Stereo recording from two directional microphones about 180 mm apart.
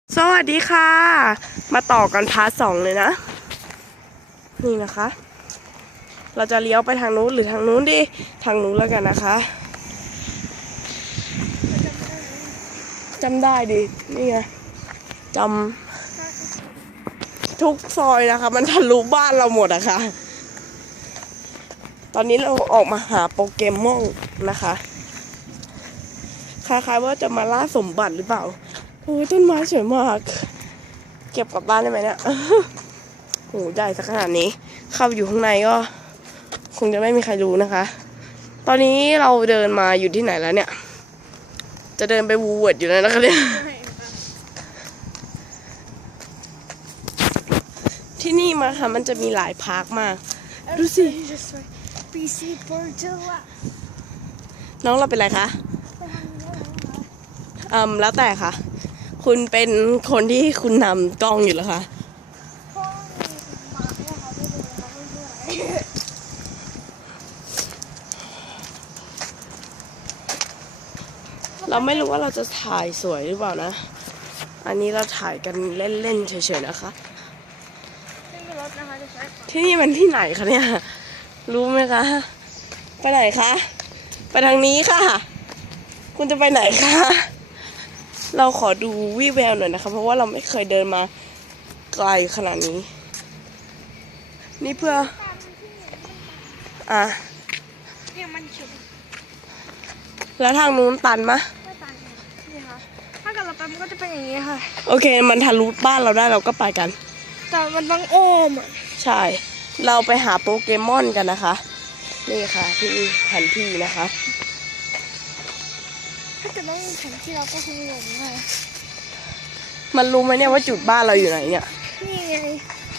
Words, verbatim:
สวัสดีค่ะมาต่อกันพาร์ทสองเลยนะนี่นะคะเราจะเลี้ยวไปทางนู้นหรือทางนู้นดิทางนู้นแล้วกันนะคะจำได้ดินี่ไงจำทุกซอยนะคะมันทะลุบ้านเราหมดอะค่ะตอนนี้เราออกมาหาโปเกมอนนะคะคล้ายๆว่าจะมาล่าสมบัติหรือเปล่าโอ้ยต้นไม้สวยมากเก็บกลับบ้านได้ไหมเนี่ยโหใหญ่สักขนาดนี้เข้าอยู่ข้างในก็คงจะไม่มีใครรู้นะคะตอนนี้เราเดินมาอยู่ที่ไหนแล้วเนี่ยจะเดินไปวูเวิร์ดอยู่แล้วนะคะเนี่ยที่นี่มาค่ะมันจะมีหลายพาร์คมากดูสิน้องเราเป็นไรคะอืมแล้วแต่ค่ะคุณเป็นคนที่คุณนำกล้องอยู่แล้วค่ะเราไม่รู้ว่าเราจะถ่ายสวยหรือเปล่านะอันนี้เราถ่ายกันเล่นๆเฉยๆนะคะที่นี่มันที่ไหนคะเนี่ยรู้ไหมคะไปไหนคะไปทางนี้ค่ะคุณจะไปไหนคะเราขอดูวิวแววหน่อยนะคะเพราะว่าเราไม่เคยเดินมาไกลขนาดนี้นี่เพื่ออ่ะแล้วทางนู้นตันมะไม่ตันนี่ค่ะถ้าเกิดเราไปมันก็จะเป็นอย่างนี้ค่ะโอเคมันทะลุบ้านเราได้เราก็ไปกันแต่มันต้องอ้อมอ่ะใช่เราไปหาโปเกมอนกันนะคะนี่ค่ะที่แผนที่นะคะถ้าเกิดไม่มีแผนที่เราก็คงหลงเลยมันรู้ไหมเนี่ยว่าจุดบ้านเราอยู่ไหนเนี่ยนี่ไง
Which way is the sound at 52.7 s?
60° right (ahead or behind).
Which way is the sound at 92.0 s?
25° right (ahead or behind).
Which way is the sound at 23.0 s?
25° right (ahead or behind).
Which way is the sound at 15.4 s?
20° right (ahead or behind).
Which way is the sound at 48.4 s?
15° right (ahead or behind).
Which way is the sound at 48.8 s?
15° right (ahead or behind).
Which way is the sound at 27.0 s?
20° right (ahead or behind).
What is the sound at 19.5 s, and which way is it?
Speech, 40° right (ahead or behind).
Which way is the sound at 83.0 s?
45° right (ahead or behind).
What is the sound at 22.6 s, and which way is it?
Speech, 10° right (ahead or behind).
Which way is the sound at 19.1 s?
50° right (ahead or behind).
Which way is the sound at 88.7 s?
35° right (ahead or behind).